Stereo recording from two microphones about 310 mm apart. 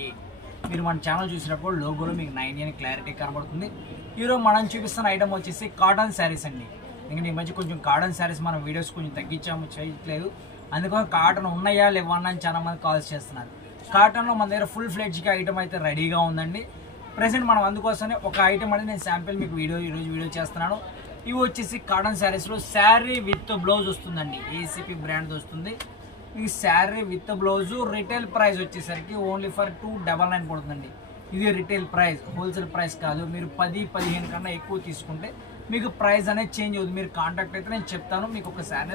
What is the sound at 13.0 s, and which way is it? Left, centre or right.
A woman's voice, centre.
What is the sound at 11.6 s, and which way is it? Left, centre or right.
Speech, left.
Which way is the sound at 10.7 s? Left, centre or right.
Centre.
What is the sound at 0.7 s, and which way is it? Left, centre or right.
A woman's voice, centre.